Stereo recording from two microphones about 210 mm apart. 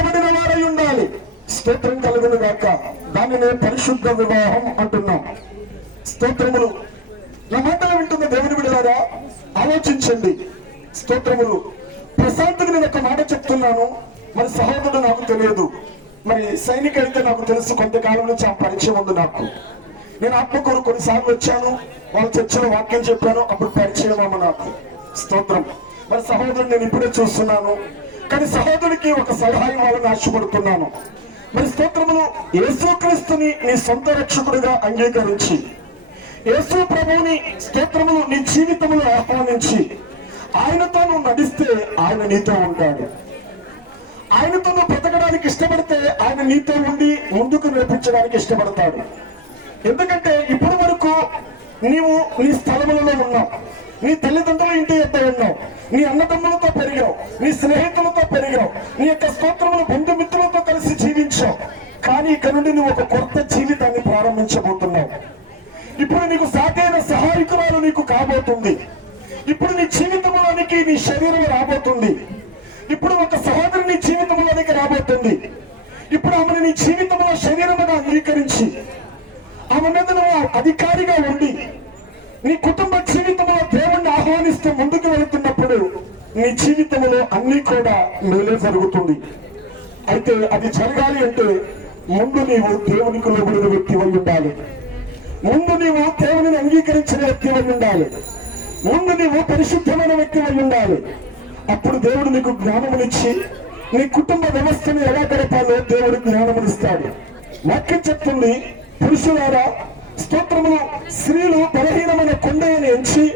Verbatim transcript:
వారై ఉండాలి. స్తోత్రం కలుగును గాక. దానినే పరిశుద్ధ వివాహం అంటున్నాం. స్తోత్రములు. నా మాటలు వింటున్న దేవుని బిడ్డలారా ఆలోచించండి. స్తోత్రములు. ప్రశాంత్కి నేను ఒక మాట చెప్తున్నాను, మరి సహోదరుడు నాకు తెలియదు, మరి సైనిక అయితే నాకు తెలుసు, కొంతకాలం నుంచి ఆ పరిచయం ఉంది నాకు. నేను ఆత్మకూరు కొన్నిసార్లు వచ్చాను, వాళ్ళ చర్చలో వాక్యం చెప్పాను, అప్పుడు పరిచయం అమ్మ నాకు. స్తోత్రం. మరి సహోదరుడు నేను ఇప్పుడే చూస్తున్నాను, కానీ సహోదరుడికి ఒక సలహా ఇవ్వాలని ఆశపడుతున్నాను. మరి స్తోత్రములు. యేసుక్రీస్తుని నీ సొంత రక్షకుడిగా అంగీకరించి, యేసు ప్రభువుని స్తోత్రములు నీ జీవితంలో ఆహ్వానించి, ఆయనతో నువ్వు నడిస్తే ఆయన నీతో ఉంటాడు. ఆయనతో నువ్వు బ్రతకడానికి ఇష్టపడితే ఆయన నీతో ఉండి ముందుకు నడిపించడానికి ఇష్టపడతాడు. ఎందుకంటే ఇప్పటి వరకు నీవు నీ స్థలములలో ఉన్నావు, నీ తల్లిదండ్రుల ఇంటి యొక్క ఉన్నావు, నీ అన్నదమ్ములతో పెరిగావు, నీ స్నేహితులతో పెరిగావు, నీ యొక్క స్తోత్రములు బంధుమిత్రులతో కలిసి జీవించావు. కానీ ఇక్కడ నుండి నువ్వు ఒక కొత్త జీవితాన్ని ప్రారంభించబోతున్నావు. ఇప్పుడు నీకు సాటైన సహాయకురాలు నీకు కాబోతుంది. ఇప్పుడు నీ జీవితంలోనికి నీ శరీరం రాబోతుంది. ఇప్పుడు ఒక సహోదరు నీ జీవితంలోనికి రాబోతుంది. ఇప్పుడు ఆమెను నీ జీవితంలో శరీరముగా అంగీకరించి ఆమె మీద నువ్వు అధికారిగా ఉండి నీ కుటుంబ జీవితంలో దేవుణ్ణి ఆహ్వానిస్తూ ముందుకు వెళుతున్నప్పుడు నీ జీవితంలో అన్ని కూడా మేలే జరుగుతుంది. అయితే అది జరగాలి అంటే ముందు నీవు దేవునికి లోబడిన వ్యక్తి అయి ఉండాలి. ముందు నీవు దేవుని అంగీకరించిన వ్యక్తి అయి ఉండాలి. ముందు నీవు పరిశుద్ధమైన వ్యక్తి అయి ఉండాలి. అప్పుడు దేవుడు నీకు జ్ఞానమునిచ్చి నీ కుటుంబ వ్యవస్థను ఎలా గడపాలో దేవుడు జ్ఞానమునిస్తాడు. వాక్యం చెప్తుంది, పురుషులారా స్తోత్రములు, స్త్రీలు బలహీనమైన కొండని ఎంచి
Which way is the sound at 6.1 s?
45° right (ahead or behind).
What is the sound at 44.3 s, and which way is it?
Speech, 50° right (ahead or behind).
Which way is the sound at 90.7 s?
50° right (ahead or behind).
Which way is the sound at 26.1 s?
55° right (ahead or behind).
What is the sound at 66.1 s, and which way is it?
Speech, 50° right (ahead or behind).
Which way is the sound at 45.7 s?
45° right (ahead or behind).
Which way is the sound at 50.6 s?
50° right (ahead or behind).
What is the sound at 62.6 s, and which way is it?
Speech, 50° right (ahead or behind).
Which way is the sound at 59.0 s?
50° right (ahead or behind).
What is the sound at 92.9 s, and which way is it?
Speech, 45° right (ahead or behind).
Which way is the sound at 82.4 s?
50° right (ahead or behind).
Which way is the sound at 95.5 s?
45° right (ahead or behind).